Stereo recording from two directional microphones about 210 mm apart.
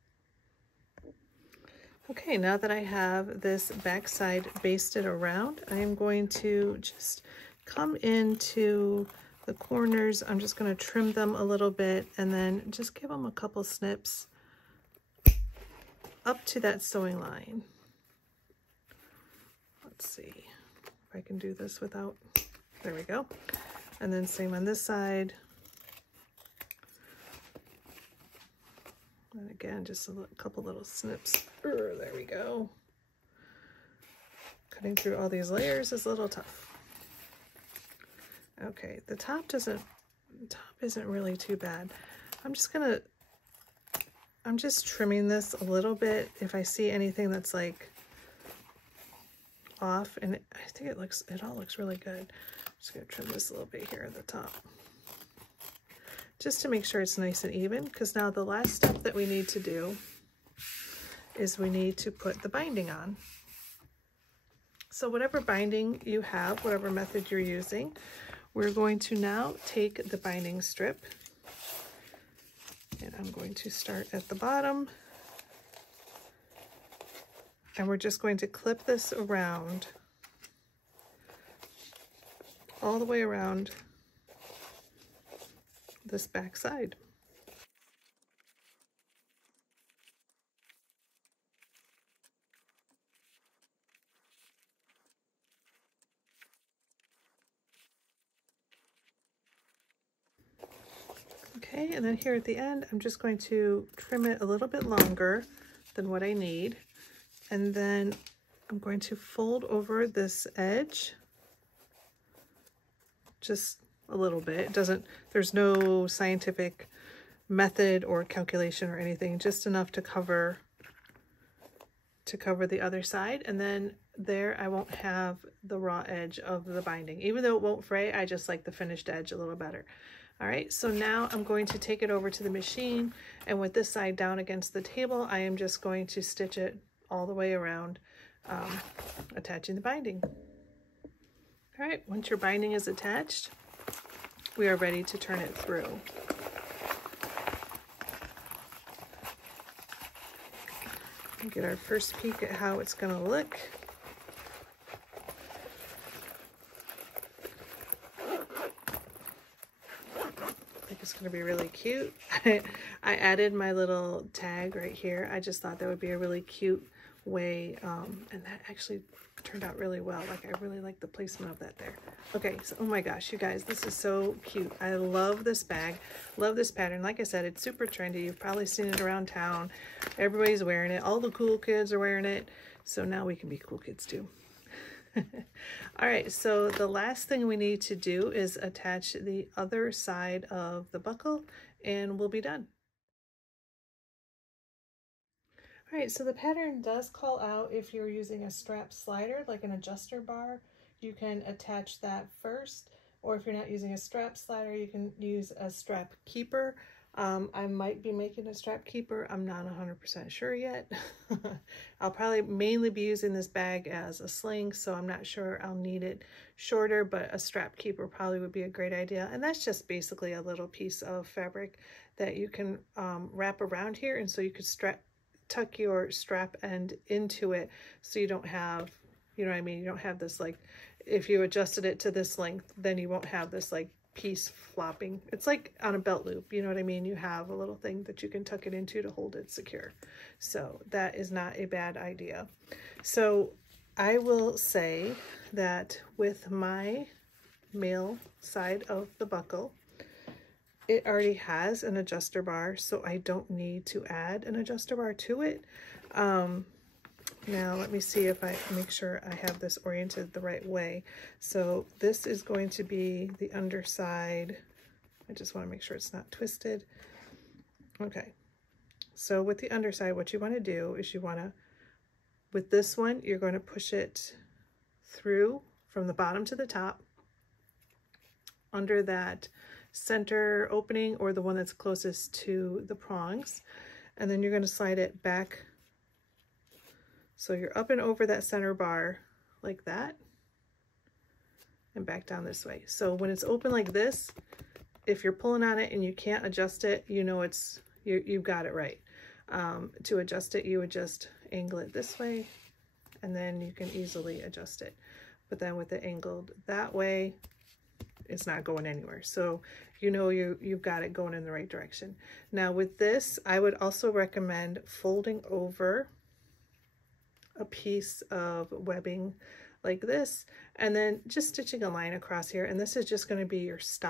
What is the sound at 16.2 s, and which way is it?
Speech, centre (ahead or behind).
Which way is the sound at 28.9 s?
Centre (ahead or behind).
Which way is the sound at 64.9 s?
Centre (ahead or behind).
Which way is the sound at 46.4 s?
5° left (ahead or behind).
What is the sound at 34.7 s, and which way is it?
Speech, 10° left (ahead or behind).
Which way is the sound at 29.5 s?
Centre (ahead or behind).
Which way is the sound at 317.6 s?
10° left (ahead or behind).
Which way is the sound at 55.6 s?
Centre (ahead or behind).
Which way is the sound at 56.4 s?
10° left (ahead or behind).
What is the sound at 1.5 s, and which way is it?
Speech, centre (ahead or behind).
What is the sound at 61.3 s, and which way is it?
Speech, 5° left (ahead or behind).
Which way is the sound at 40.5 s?
5° left (ahead or behind).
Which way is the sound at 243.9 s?
15° left (ahead or behind).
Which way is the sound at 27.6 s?
Centre (ahead or behind).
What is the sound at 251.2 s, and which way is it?
Speech, 10° left (ahead or behind).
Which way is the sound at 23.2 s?
Centre (ahead or behind).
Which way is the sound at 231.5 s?
5° left (ahead or behind).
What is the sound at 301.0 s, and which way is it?
Speech, 10° left (ahead or behind).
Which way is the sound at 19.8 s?
5° left (ahead or behind).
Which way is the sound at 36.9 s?
Centre (ahead or behind).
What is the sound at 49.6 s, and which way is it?
Speech, 10° left (ahead or behind).